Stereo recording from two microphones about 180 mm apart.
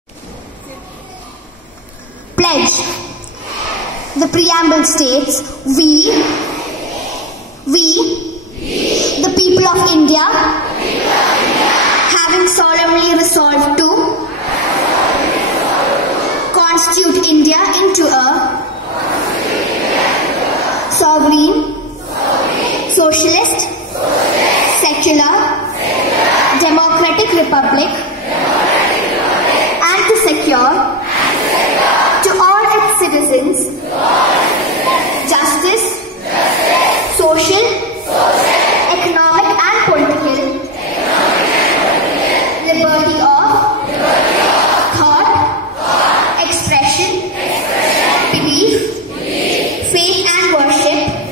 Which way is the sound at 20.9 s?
40° left (ahead or behind).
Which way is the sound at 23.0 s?
45° left (ahead or behind).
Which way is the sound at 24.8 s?
45° left (ahead or behind).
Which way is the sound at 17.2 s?
65° left (ahead or behind).